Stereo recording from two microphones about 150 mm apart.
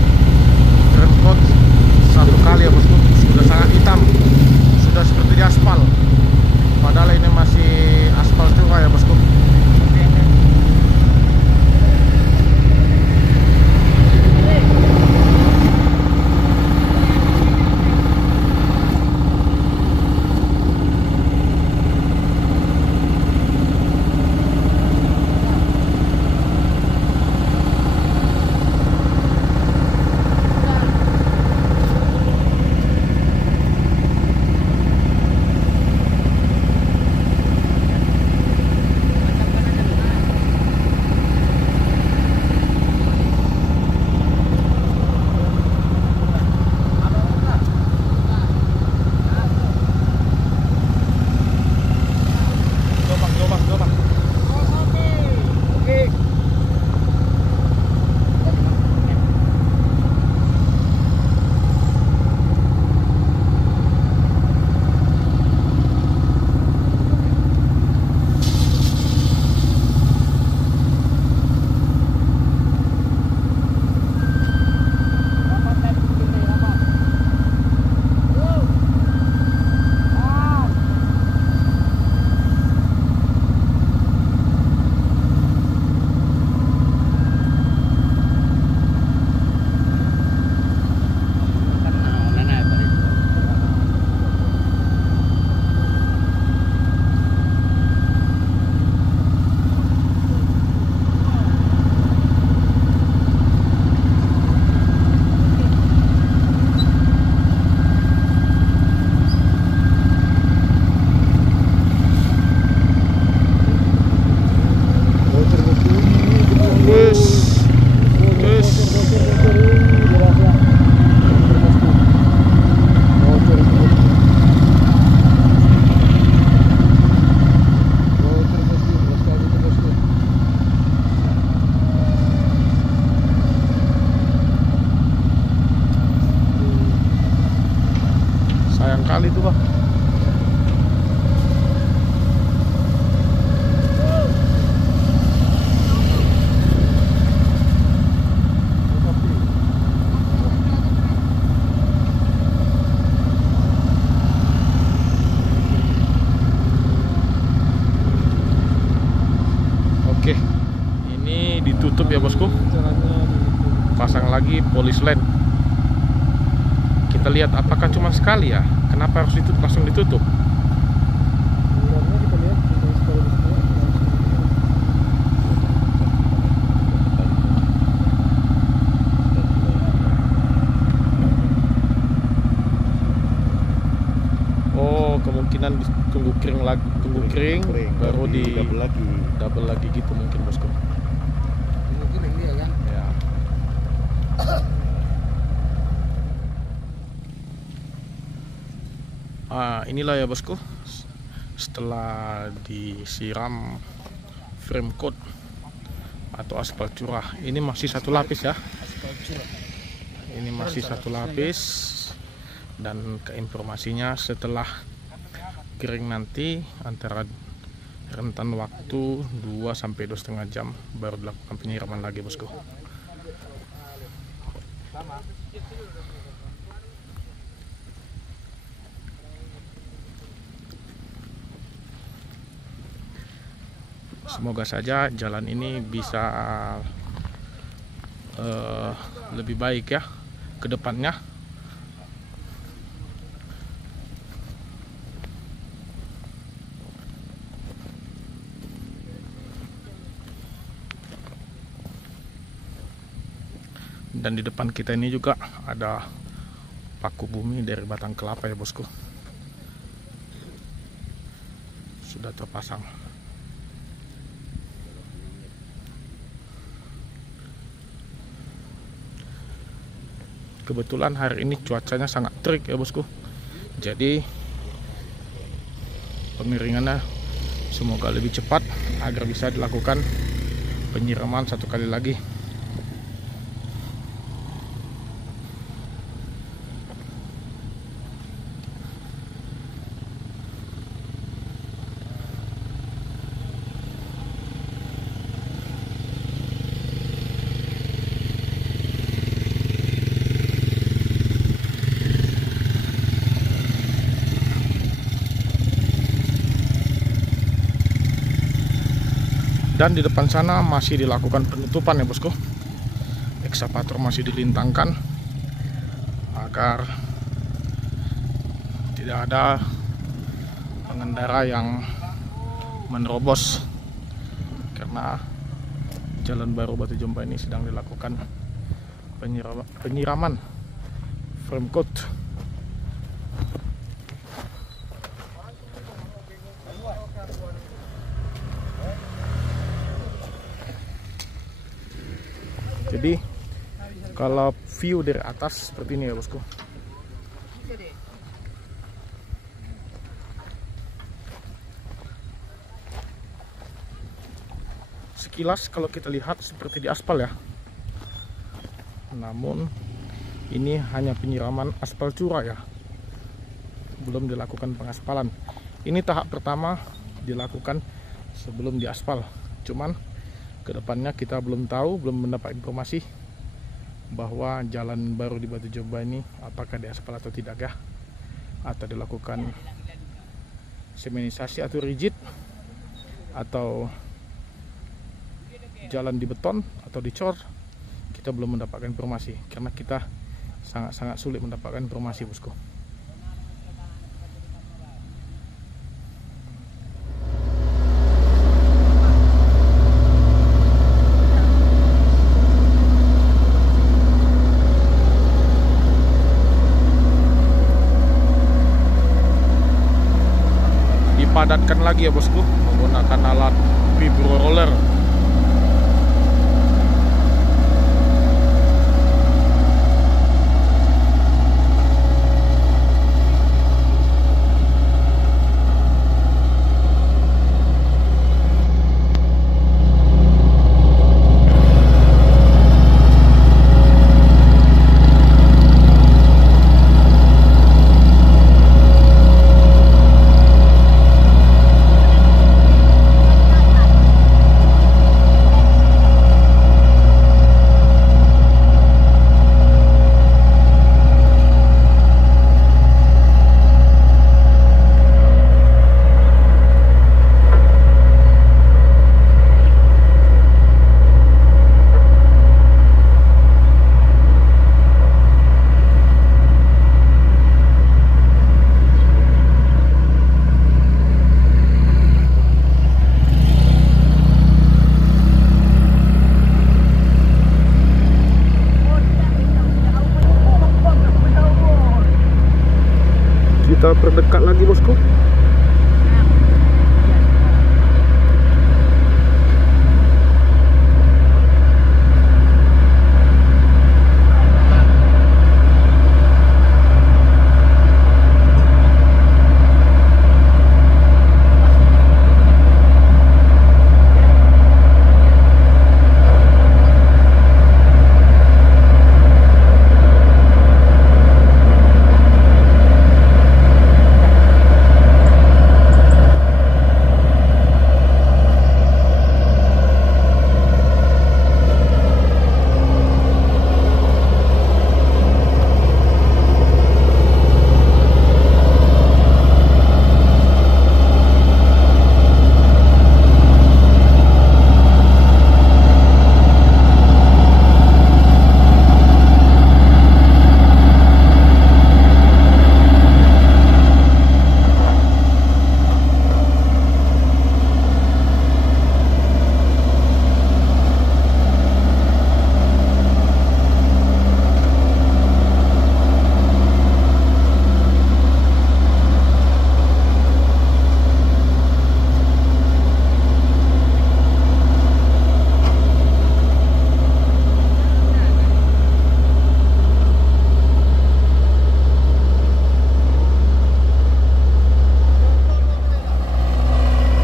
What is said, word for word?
Drencot satu kali ya bosku, sudah sangat hitam, sudah seperti di aspal, padahal ini masih aspal juga ya bosku. Sayang kali itu bang. Oke, ini ditutup ya bosku. Pasang lagi polis line. Kita lihat apakah cuma sekali ya? Kenapa harus ditutup, langsung ditutup? Oh, kemungkinan tunggu kering lagi, tunggu kering, kering baru di double lagi, double lagi gitu mungkin bosku. Tunggu kering dia kan? Ya. Ah, inilah ya bosku, setelah disiram frame coat atau aspal curah, ini masih satu lapis ya. Ini masih satu lapis, dan keinformasinya setelah kering nanti antara rentan waktu dua sampai dua setengah jam baru dilakukan penyiraman lagi bosku. Semoga saja jalan ini bisa uh, lebih baik ya ke depannya. Dan di depan kita ini juga ada paku bumi dari batang kelapa ya bosku. Sudah terpasang. Kebetulan hari ini cuacanya sangat terik ya bosku, jadi pengeringannya semoga lebih cepat agar bisa dilakukan penyiraman satu kali lagi. Dan di depan sana masih dilakukan penutupan ya bosku. Ekskavator masih dilintangkan agar tidak ada pengendara yang menerobos, karena jalan baru Batu Jomba ini sedang dilakukan penyiraman, penyiraman firm coat. Jadi kalau view dari atas seperti ini ya bosku. Sekilas kalau kita lihat seperti di aspal ya. Namun ini hanya penyiraman aspal curah ya. Belum dilakukan pengaspalan. Ini tahap pertama dilakukan sebelum diaspal. Cuman kedepannya kita belum tahu, belum mendapat informasi bahwa jalan baru di Batu Jomba ini apakah diaspal atau tidak ya, atau dilakukan semenisasi atau rigid, atau jalan di beton atau dicor. Kita belum mendapatkan informasi karena kita sangat-sangat sulit mendapatkan informasi bosku. Padatkan lagi ya bosku menggunakan alat vibro roller. Kita perdekat lagi bosku.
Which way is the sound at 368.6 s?
5° left (ahead or behind).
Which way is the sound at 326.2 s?
5° left (ahead or behind).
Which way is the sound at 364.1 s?
10° left (ahead or behind).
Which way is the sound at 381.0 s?
10° left (ahead or behind).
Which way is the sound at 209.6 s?
90° left.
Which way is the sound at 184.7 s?
Centre (ahead or behind).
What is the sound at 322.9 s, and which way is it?
Speech, 5° right (ahead or behind).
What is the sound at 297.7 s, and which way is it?
Vehicle, 70° left (ahead or behind).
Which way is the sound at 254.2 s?
10° right (ahead or behind).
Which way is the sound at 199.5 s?
Centre (ahead or behind).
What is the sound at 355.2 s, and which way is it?
Speech, 10° left (ahead or behind).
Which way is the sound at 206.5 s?
5° right (ahead or behind).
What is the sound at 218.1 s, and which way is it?
Speech, centre (ahead or behind).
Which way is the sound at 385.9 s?
10° left (ahead or behind).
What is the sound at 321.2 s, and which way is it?
Speech, centre (ahead or behind).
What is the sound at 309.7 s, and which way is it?
Speech, 10° right (ahead or behind).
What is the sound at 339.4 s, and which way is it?
Vehicle, centre (ahead or behind).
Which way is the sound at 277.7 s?
10° right (ahead or behind).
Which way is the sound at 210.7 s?
10° right (ahead or behind).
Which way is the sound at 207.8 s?
10° right (ahead or behind).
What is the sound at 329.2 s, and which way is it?
Speech, 5° left (ahead or behind).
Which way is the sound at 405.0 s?
Centre (ahead or behind).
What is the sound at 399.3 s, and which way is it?
Vehicle, centre (ahead or behind).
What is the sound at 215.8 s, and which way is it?
Speech, 10° right (ahead or behind).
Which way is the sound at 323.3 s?
Centre (ahead or behind).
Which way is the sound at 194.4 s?
25° right (ahead or behind).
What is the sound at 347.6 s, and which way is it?
Vehicle, 90° right.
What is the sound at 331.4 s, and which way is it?
Speech, 10° left (ahead or behind).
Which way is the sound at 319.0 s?
10° right (ahead or behind).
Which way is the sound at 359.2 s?
5° left (ahead or behind).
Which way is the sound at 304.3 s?
90° left.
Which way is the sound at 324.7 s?
5° left (ahead or behind).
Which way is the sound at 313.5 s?
10° right (ahead or behind).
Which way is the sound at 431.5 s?
Centre (ahead or behind).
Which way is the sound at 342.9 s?
15° left (ahead or behind).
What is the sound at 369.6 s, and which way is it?
A man's voice, 5° left (ahead or behind).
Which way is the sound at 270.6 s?
15° right (ahead or behind).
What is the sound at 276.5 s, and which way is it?
Speech, 10° right (ahead or behind).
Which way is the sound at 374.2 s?
10° left (ahead or behind).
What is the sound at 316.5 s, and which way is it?
Speech, centre (ahead or behind).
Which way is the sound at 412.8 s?
5° left (ahead or behind).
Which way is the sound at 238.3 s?
10° right (ahead or behind).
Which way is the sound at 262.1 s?
25° right (ahead or behind).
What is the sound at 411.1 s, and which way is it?
Speech, 5° left (ahead or behind).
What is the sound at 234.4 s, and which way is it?
Speech, 5° right (ahead or behind).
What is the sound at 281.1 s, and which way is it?
Speech, 15° right (ahead or behind).